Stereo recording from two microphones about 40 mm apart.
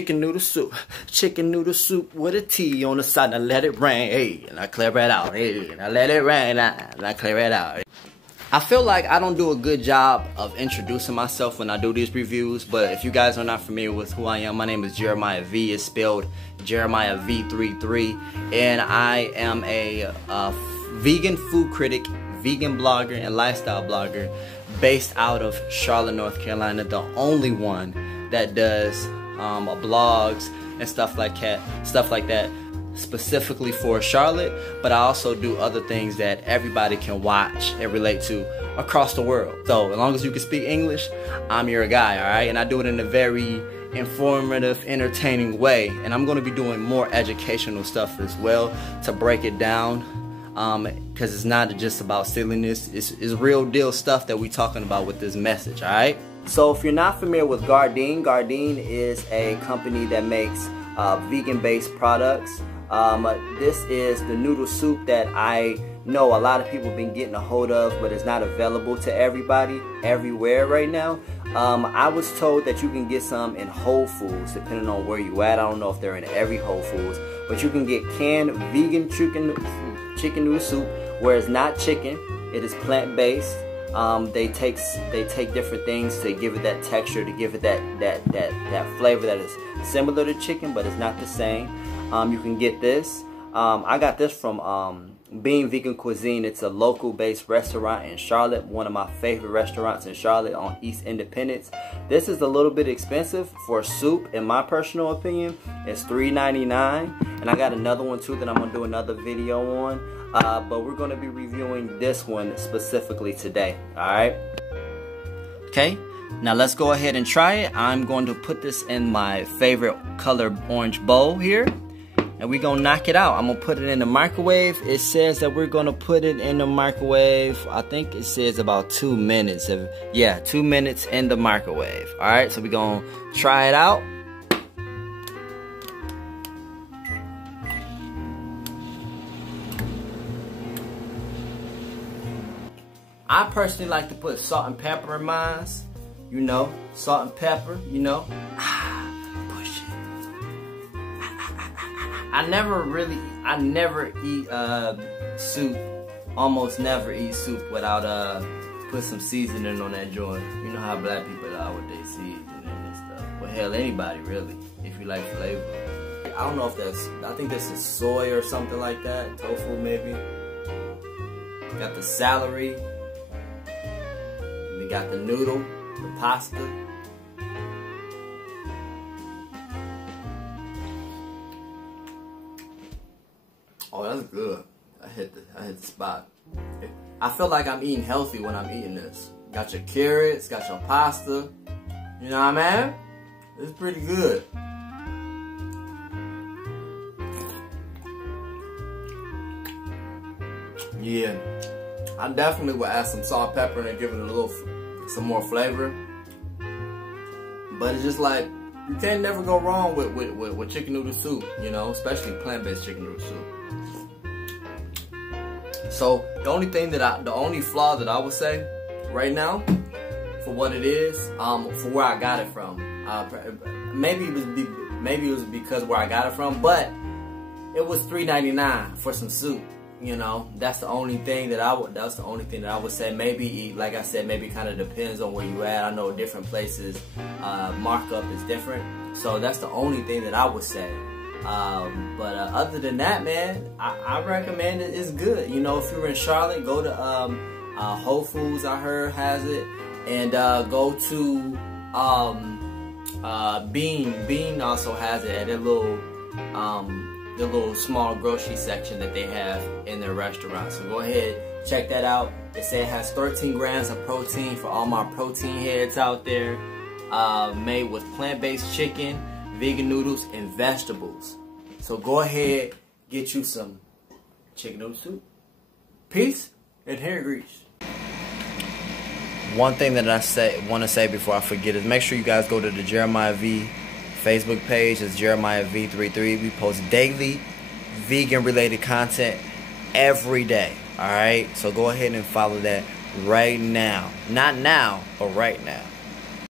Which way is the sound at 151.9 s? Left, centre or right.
Right.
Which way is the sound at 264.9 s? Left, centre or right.
Right.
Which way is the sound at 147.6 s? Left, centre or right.
Right.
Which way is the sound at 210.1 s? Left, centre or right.
Right.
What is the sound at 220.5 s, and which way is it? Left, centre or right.
Speech, right.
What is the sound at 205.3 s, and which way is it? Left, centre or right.
Speech, right.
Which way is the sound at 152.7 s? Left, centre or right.
Right.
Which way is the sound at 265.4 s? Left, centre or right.
Right.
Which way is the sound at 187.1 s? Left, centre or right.
Right.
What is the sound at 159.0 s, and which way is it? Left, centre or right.
Speech, right.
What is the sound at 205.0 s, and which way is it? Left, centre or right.
Music, right.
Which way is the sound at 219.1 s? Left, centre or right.
Right.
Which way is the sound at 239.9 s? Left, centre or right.
Right.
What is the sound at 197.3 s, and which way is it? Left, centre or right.
Music, right.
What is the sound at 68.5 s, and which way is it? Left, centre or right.
Speech, centre.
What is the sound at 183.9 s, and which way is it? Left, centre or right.
Speech, right.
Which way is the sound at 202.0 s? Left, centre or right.
Right.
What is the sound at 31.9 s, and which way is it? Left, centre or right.
Speech, centre.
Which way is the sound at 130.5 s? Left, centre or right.
Right.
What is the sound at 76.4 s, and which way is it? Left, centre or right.
Speech, centre.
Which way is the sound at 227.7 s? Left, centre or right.
Right.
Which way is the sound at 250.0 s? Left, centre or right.
Right.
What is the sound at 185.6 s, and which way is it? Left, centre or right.
Speech, right.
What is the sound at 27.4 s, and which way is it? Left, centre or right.
Speech, centre.